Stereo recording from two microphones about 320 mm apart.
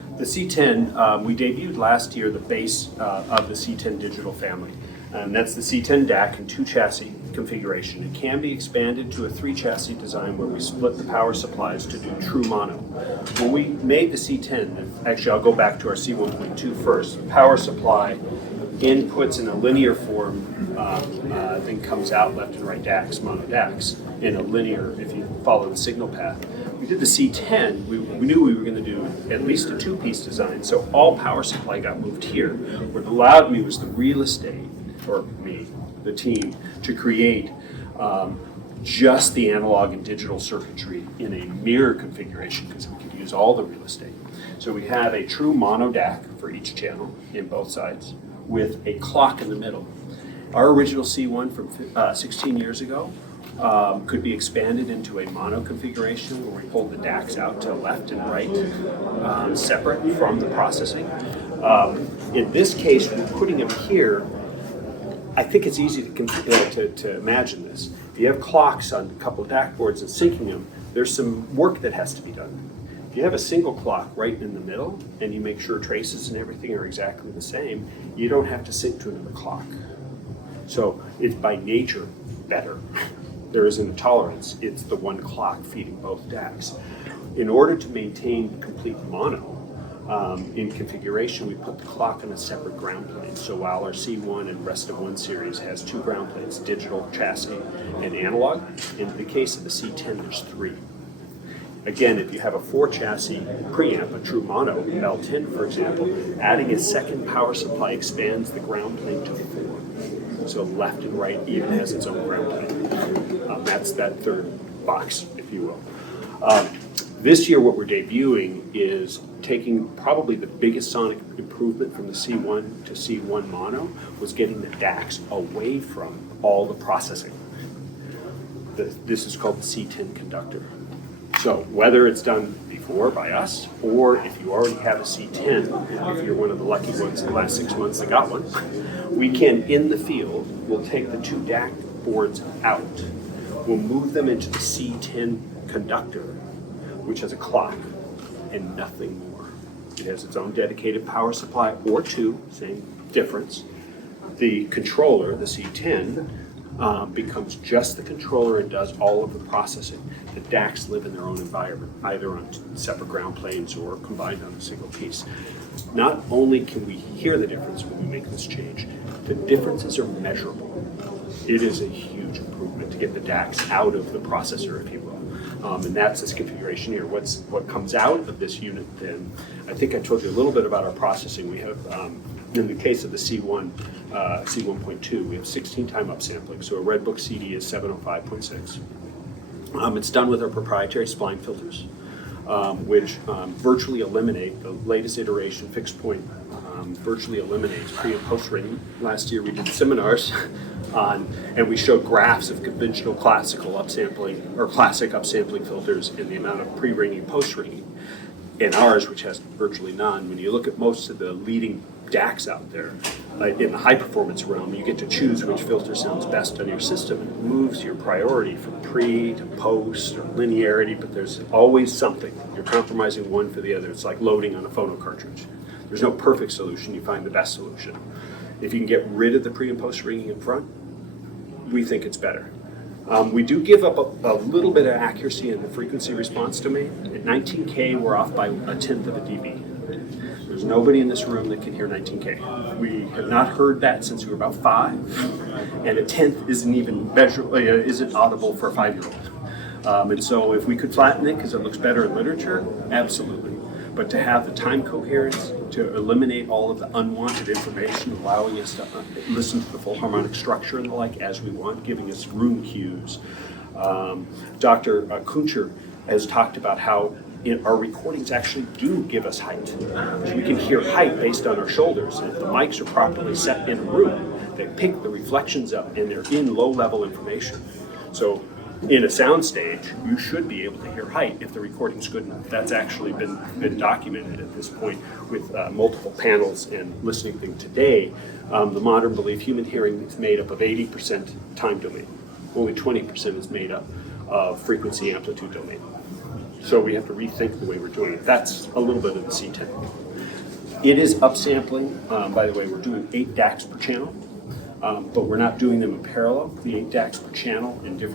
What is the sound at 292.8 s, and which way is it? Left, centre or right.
Speech, right.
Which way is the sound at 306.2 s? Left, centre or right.
Centre.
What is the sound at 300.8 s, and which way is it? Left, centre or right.
Speech, centre.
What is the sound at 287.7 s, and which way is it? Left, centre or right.
Speech, centre.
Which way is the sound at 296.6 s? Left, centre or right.
Right.